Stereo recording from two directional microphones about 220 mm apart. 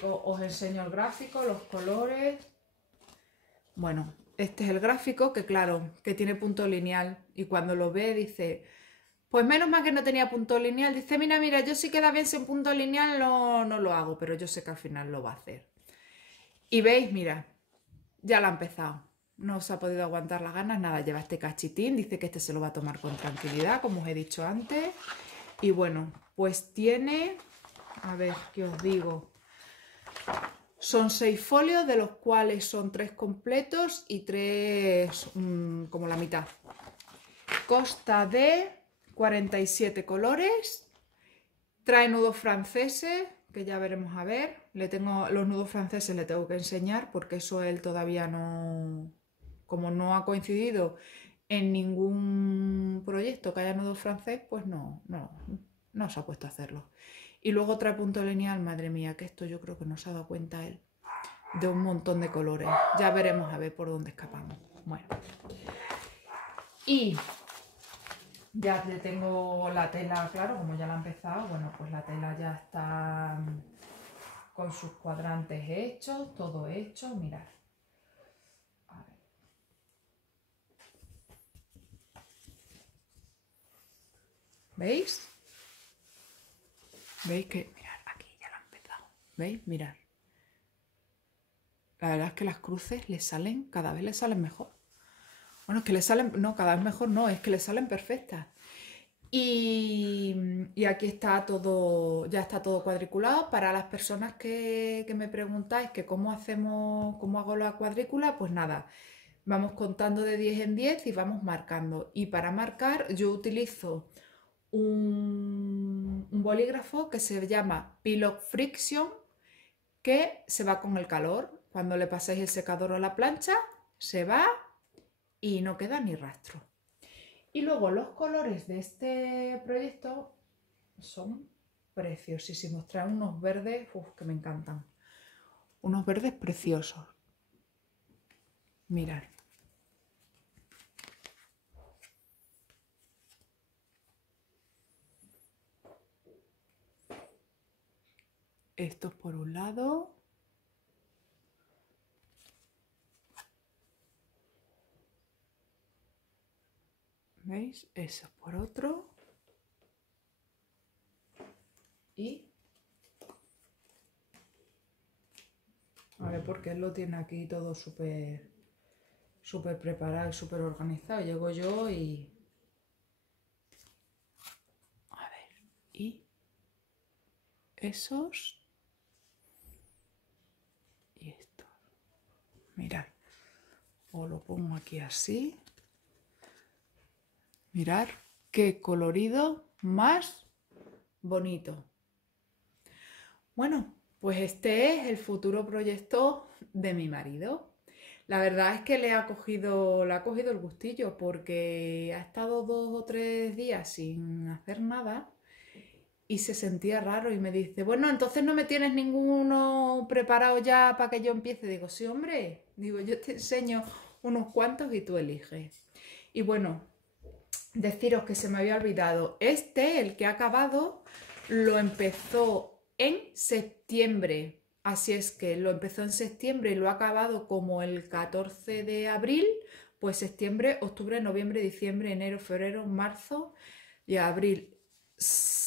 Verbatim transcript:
os enseño el gráfico, los colores. Bueno, este es el gráfico que claro, que tiene punto lineal y cuando lo ve dice, pues menos mal que no tenía punto lineal. Dice, mira, mira, yo si queda bien sin punto lineal no, no lo hago, pero yo sé que al final lo va a hacer. Y veis, mira, ya la ha empezado. No se ha podido aguantar las ganas, nada, lleva este cachitín, dice que este se lo va a tomar con tranquilidad, como os he dicho antes. Y bueno, pues tiene, a ver, ¿qué os digo? Son seis folios, de los cuales son tres completos y tres mmm, como la mitad. Consta de cuarenta y siete colores, trae nudos franceses, que ya veremos a ver. Le tengo, los nudos franceses le tengo que enseñar porque eso él todavía no, como no ha coincidido en ningún proyecto que haya nudo francés, pues no, no, no se ha puesto a hacerlo. Y luego trae punto lineal, madre mía, que esto yo creo que no se ha dado cuenta él, de un montón de colores. Ya veremos a ver por dónde escapamos. Bueno, y ya le tengo la tela, claro, como ya la he empezado, bueno, pues la tela ya está con sus cuadrantes hechos, todo hecho, mirad. A ver. ¿Veis? ¿Veis que? Mirad, aquí ya lo he empezado. ¿Veis? Mirad. La verdad es que las cruces le salen, cada vez le salen mejor. Bueno, es que le salen, no, cada vez mejor no, es que le salen perfectas. Y, y aquí está todo, ya está todo cuadriculado. Para las personas que, que me preguntáis que cómo hacemos, cómo hago la cuadrícula, pues nada, vamos contando de diez en diez y vamos marcando. Y para marcar yo utilizo un, un bolígrafo que se llama Pilot Friction, que se va con el calor. Cuando le paséis el secador a la plancha, se va y no queda ni rastro. Y luego los colores de este proyecto son preciosísimos. Traen unos verdes uf, que me encantan. Unos verdes preciosos. Mirad. Estos por un lado. ¿Veis? Eso por otro. Y a ver, porque él lo tiene aquí todo súper súper preparado y súper organizado. Llego yo y a ver, y esos y estos. Mirad, o lo pongo aquí así. Mirad qué colorido más bonito. Bueno, pues este es el futuro proyecto de mi marido. La verdad es que le ha cogido, le ha cogido el gustillo porque ha estado dos o tres días sin hacer nada y se sentía raro y me dice, bueno, entonces no me tienes ninguno preparado ya para que yo empiece. Digo, sí, hombre, digo, yo te enseño unos cuantos y tú eliges. Y bueno, deciros que se me había olvidado, este, el que ha acabado, lo empezó en septiembre, así es que lo empezó en septiembre y lo ha acabado como el catorce de abril, pues septiembre, octubre, noviembre, diciembre, enero, febrero, marzo y abril.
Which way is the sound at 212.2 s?
50° left (ahead or behind).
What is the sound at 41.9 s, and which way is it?
Speech, 45° left (ahead or behind).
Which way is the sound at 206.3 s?
45° left (ahead or behind).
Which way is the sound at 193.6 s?
50° left (ahead or behind).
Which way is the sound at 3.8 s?
50° left (ahead or behind).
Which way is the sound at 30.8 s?
45° left (ahead or behind).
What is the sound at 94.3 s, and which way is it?
Speech, 40° left (ahead or behind).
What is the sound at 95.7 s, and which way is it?
Speech, 45° left (ahead or behind).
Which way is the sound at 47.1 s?
45° left (ahead or behind).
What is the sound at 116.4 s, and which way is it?
Speech, 50° left (ahead or behind).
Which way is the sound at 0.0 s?
50° left (ahead or behind).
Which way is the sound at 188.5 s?
35° left (ahead or behind).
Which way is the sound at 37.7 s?
45° left (ahead or behind).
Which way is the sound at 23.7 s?
45° left (ahead or behind).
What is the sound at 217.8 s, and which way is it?
A woman's voice, 50° left (ahead or behind).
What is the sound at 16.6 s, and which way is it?
A woman's voice, 45° left (ahead or behind).